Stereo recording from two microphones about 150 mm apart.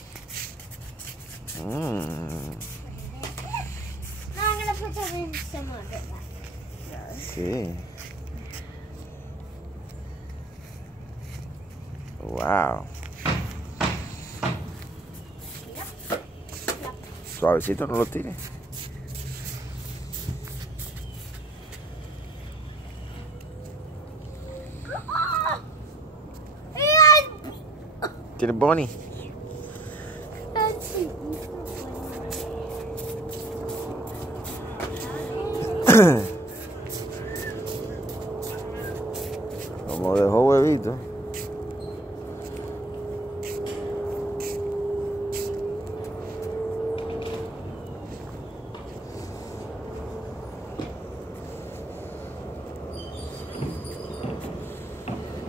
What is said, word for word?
Mm. Now I'm gonna put that in some of it. Okay. Wow. Yep. Yep. Suavecito, no lo tires. Tiene Bonnie. Como dejó huevito.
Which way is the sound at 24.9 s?
10° left (ahead or behind).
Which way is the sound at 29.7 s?
10° left (ahead or behind).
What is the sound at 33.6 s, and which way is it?
Vehicle, 10° left (ahead or behind).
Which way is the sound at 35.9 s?
15° left (ahead or behind).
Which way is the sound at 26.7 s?
20° left (ahead or behind).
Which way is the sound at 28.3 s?
5° left (ahead or behind).